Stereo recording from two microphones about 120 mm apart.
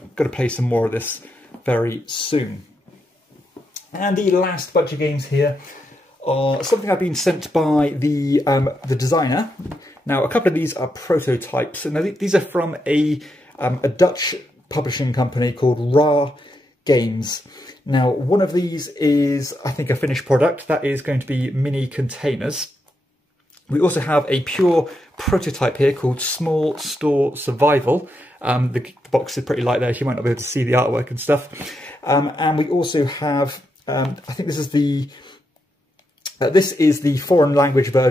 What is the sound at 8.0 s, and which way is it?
Speech, 30° left (ahead or behind).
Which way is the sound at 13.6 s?
20° left (ahead or behind).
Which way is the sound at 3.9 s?
90° left.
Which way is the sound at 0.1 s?
5° left (ahead or behind).